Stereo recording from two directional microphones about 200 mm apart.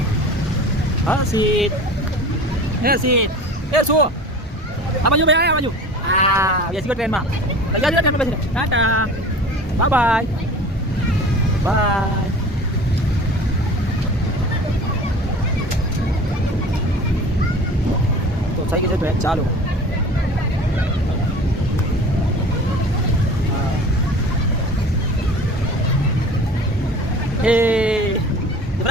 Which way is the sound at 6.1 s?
70° right (ahead or behind).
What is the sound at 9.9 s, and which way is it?
Speech, 5° right (ahead or behind).